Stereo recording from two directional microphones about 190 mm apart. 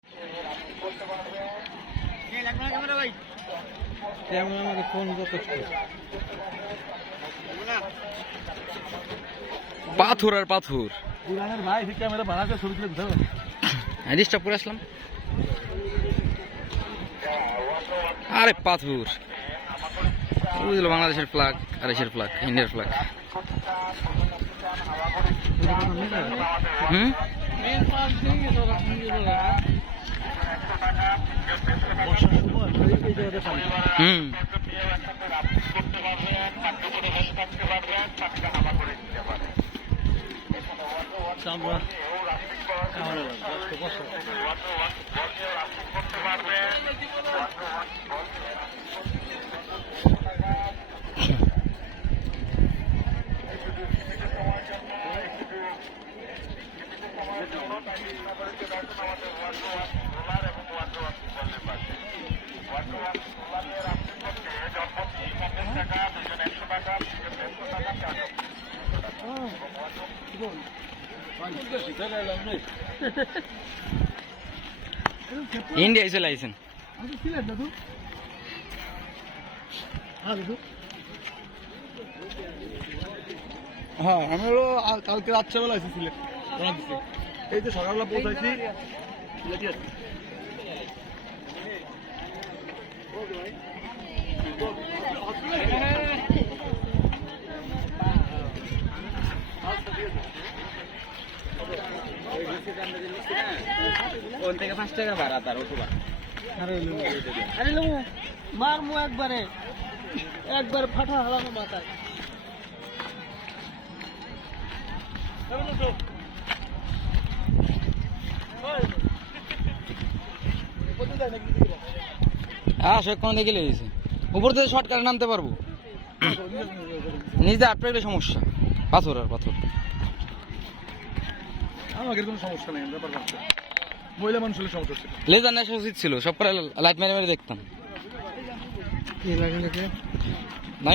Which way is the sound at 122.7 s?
30° right (ahead or behind).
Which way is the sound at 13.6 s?
15° right (ahead or behind).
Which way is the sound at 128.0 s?
35° right (ahead or behind).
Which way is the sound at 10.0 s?
10° right (ahead or behind).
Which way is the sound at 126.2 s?
10° right (ahead or behind).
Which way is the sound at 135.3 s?
30° right (ahead or behind).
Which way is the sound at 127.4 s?
30° right (ahead or behind).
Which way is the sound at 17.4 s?
50° right (ahead or behind).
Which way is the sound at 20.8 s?
5° right (ahead or behind).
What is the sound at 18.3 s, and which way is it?
A man's voice, 5° right (ahead or behind).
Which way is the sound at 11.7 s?
5° right (ahead or behind).